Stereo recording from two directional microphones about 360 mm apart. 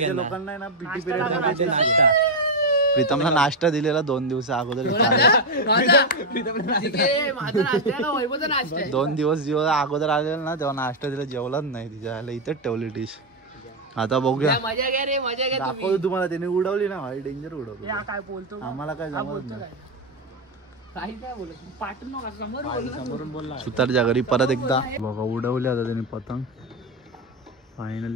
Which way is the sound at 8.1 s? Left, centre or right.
Centre.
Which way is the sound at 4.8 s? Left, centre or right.
Left.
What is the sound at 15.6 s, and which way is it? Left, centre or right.
Speech, centre.